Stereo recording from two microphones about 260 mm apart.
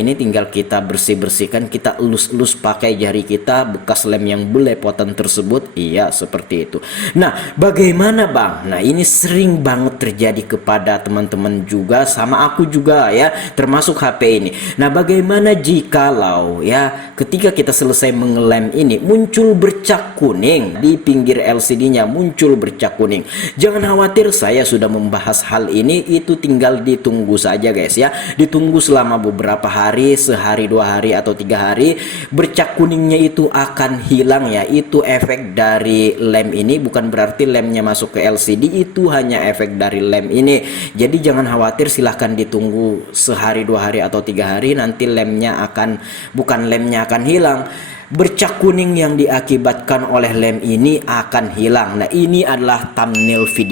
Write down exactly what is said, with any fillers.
Ini tinggal kita bersih-bersihkan, kita elus-elus pakai jari kita bekas lem yang belepotan tersebut. Iya, seperti itu. Nah, bagaimana Bang? Nah, ini sering banget terjadi kepada teman-teman juga, sama aku juga ya, termasuk H P ini. Nah, bagaimana jikalau ya ketika kita selesai mengelem ini muncul bercak kuning di pinggir L C D-nya, muncul bercak kuning. Jangan khawatir, saya sudah membahas hal ini, itu tinggal ditunggu saja guys ya. Ditunggu selama beberapa hari, sehari, dua hari, atau tiga hari, bercak kuningnya itu akan hilang ya. Itu efek dari lem ini, bukan berarti lemnya masuk ke L C D, itu hanya efek dari lem ini. Jadi jangan khawatir, silahkan ditunggu sehari, dua hari, atau tiga hari, nanti lemnya akan, bukan lemnya akan hilang, bercak kuning yang diakibatkan oleh lem ini akan hilang. Nah, ini adalah thumbnail video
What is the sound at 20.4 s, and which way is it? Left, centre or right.
Speech, left.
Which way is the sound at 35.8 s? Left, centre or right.
Left.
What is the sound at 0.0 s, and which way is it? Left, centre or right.
A man's voice, left.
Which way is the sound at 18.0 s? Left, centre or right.
Left.